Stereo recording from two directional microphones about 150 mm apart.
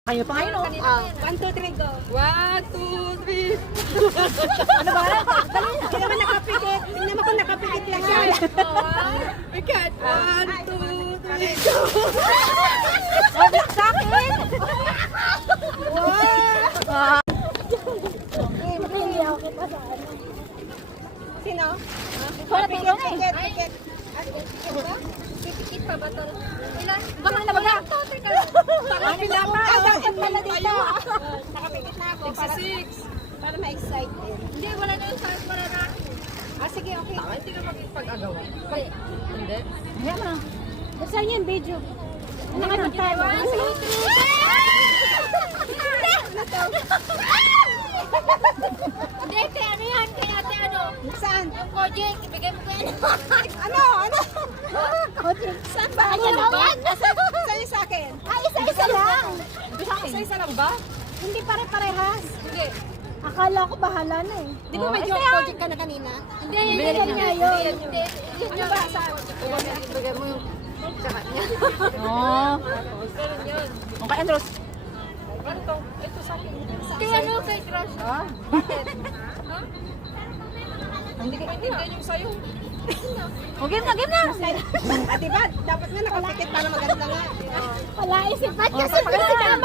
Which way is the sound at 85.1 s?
40° right (ahead or behind).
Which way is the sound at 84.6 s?
25° right (ahead or behind).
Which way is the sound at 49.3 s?
40° right (ahead or behind).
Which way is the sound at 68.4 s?
25° right (ahead or behind).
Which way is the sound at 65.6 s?
40° right (ahead or behind).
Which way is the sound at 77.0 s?
35° right (ahead or behind).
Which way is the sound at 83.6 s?
10° right (ahead or behind).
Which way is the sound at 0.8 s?
30° right (ahead or behind).